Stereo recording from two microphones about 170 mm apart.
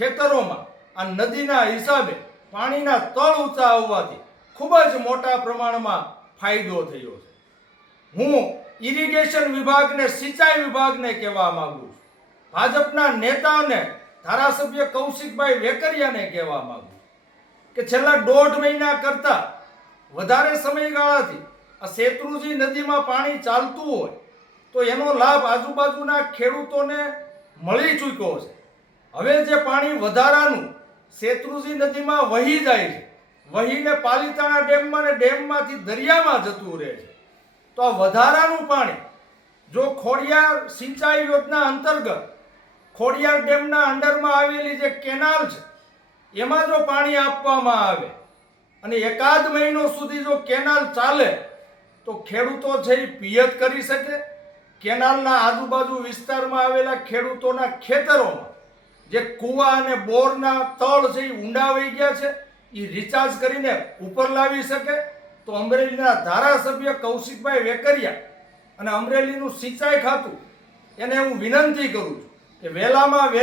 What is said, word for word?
ખેતરોમાં આ નદીના હિસાબે પાણીના તળ ઊંચા આવવાથી ખૂબ જ મોટા પ્રમાણમાં ફાયદો થયો છે. હું ઇરિગેશન વિભાગને, સિંચાઈ વિભાગને કહેવા માંગુ છું, ભાજપના નેતાઓને, ધારાસભ્ય કૌશિકભાઈ વેકરિયાને કહેવા માંગુ છું કે છેલ્લા દોઢ મહિના કરતાં વધારે સમયગાળાથી આ શેત્રુંજી નદીમાં પાણી ચાલતું હોય તો એનો લાભ આજુબાજુના ખેડૂતોને મળી ચૂક્યો છે. હવે જે પાણી વધારાનું શેત્રુંજી નદીમાં વહી જાય છે, વહીને પાલીતાણા ડેમમાં ને ડેમમાંથી દરિયામાં જતું રહે છે, તો આ વધારાનું પાણી જો ખોડિયાર સિંચાઈ યોજના અંતર્ગત ખોડિયાર ડેમના અંડરમાં આવેલી જે કેનાલ છે એમાં જો પાણી આપવામાં આવે અને એકાદ મહિનો સુધી જો કેનાલ ચાલે તો ખેડૂતો છે એ પિયત કરી શકે. કેનાલના આજુબાજુ વિસ્તારમાં આવેલા ખેડૂતોના ખેતરોમાં જે કૂવા અને બોરના તળ છે એ ઊંડા વહી ગયા છે એ રિચાર્જ કરીને ઉપર લાવી શકે. તો અમરેલીના ધારાસભ્ય કૌશિકભાઈ વેકરિયા અને અમરેલીનું સિંચાઈ ખાતું એને હું વિનંતી કરું છું કે વહેલામાં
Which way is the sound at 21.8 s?
5° left (ahead or behind).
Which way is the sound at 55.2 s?
5° left (ahead or behind).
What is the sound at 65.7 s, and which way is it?
A man's voice, 5° left (ahead or behind).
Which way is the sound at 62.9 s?
5° left (ahead or behind).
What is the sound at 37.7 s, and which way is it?
A man's voice, 5° left (ahead or behind).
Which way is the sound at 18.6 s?
30° left (ahead or behind).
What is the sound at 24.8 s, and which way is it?
A man's voice, 5° left (ahead or behind).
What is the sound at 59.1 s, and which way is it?
A man's voice, 5° left (ahead or behind).